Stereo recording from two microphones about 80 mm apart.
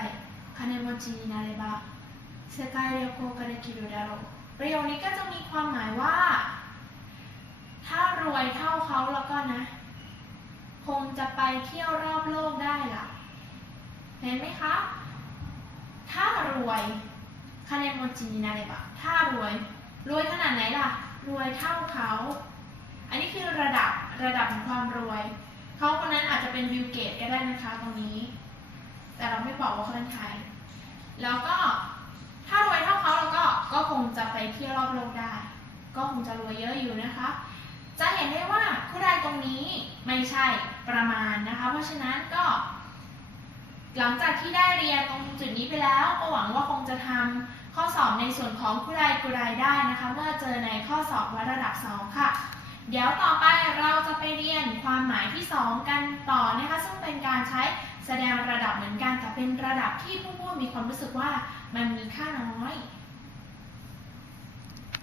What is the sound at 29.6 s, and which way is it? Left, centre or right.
A woman's voice, centre.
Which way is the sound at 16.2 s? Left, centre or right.
Centre.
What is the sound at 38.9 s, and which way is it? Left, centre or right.
A woman's voice, centre.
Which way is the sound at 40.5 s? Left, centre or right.
Centre.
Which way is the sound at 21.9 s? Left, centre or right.
Centre.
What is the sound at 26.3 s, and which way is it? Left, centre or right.
A woman's voice, centre.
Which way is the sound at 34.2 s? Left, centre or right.
Centre.